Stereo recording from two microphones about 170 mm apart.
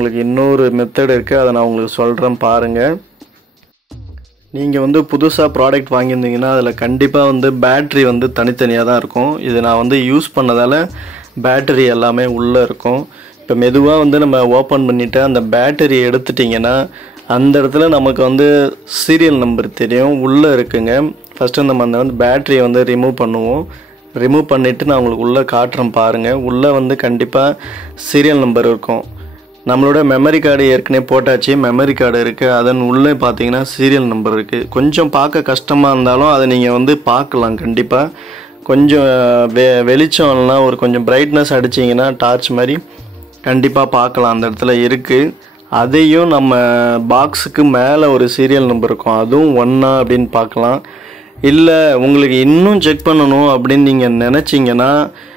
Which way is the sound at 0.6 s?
15° right (ahead or behind).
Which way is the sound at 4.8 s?
45° right (ahead or behind).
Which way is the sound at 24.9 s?
40° right (ahead or behind).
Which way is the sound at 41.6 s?
5° right (ahead or behind).